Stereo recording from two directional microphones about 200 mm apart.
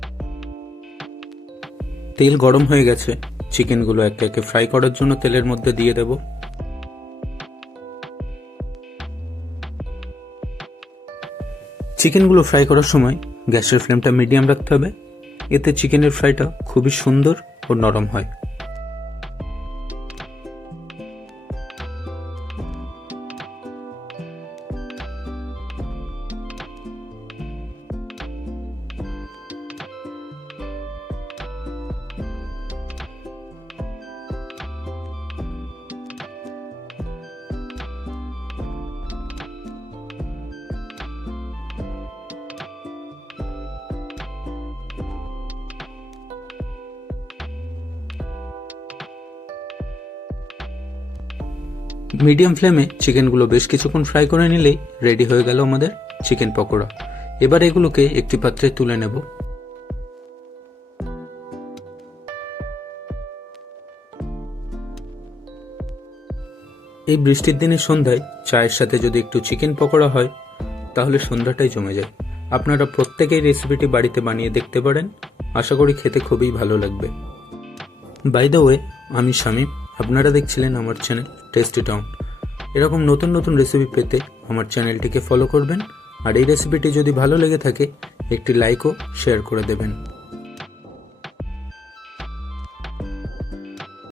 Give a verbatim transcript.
তেল গরম হয়ে গেছে, চিকেনগুলো একে একে ফ্রাই করার জন্য তেলের মধ্যে দিয়ে দেব। চিকেনগুলো ফ্রাই করার সময় গ্যাসের ফ্লেমটা মিডিয়াম রাখতে হবে, এতে চিকেনের ফ্রাইটা খুবই সুন্দর ও নরম হয়। মিডিয়াম ফ্লেমে চিকেনগুলো বেশ কিছুক্ষণ ফ্রাই করে নিলেই রেডি হয়ে গেল আমাদের চিকেন পকোড়া। এবার এগুলোকে একটি পাত্রে তুলে নেব। এই বৃষ্টির দিনের সন্ধ্যায় চায়ের সাথে যদি একটু চিকেন পকোড়া হয় তাহলে সন্ধ্যাটাই জমে যায়। আপনারা প্রত্যেকেই রেসিপিটি বাড়িতে বানিয়ে দেখতে পারেন, আশা করি খেতে খুবই ভালো লাগবে। বাই দ্য ওয়ে, আমি শামীম, আপনারা দেখছিলেন আমার চ্যানেল টেস্টি টাউন। এরকম নতুন নতুন রেসিপি পেতে আমার চ্যানেলটিকে ফলো করবেন, আর এই রেসিপিটি যদি ভালো লেগে থাকে একটি লাইক ও শেয়ার করে দেবেন।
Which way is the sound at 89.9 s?
Centre (ahead or behind).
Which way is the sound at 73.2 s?
10° left (ahead or behind).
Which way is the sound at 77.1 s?
Centre (ahead or behind).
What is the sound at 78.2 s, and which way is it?
Speech, 20° left (ahead or behind).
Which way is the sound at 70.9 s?
10° left (ahead or behind).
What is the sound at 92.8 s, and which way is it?
Music, centre (ahead or behind).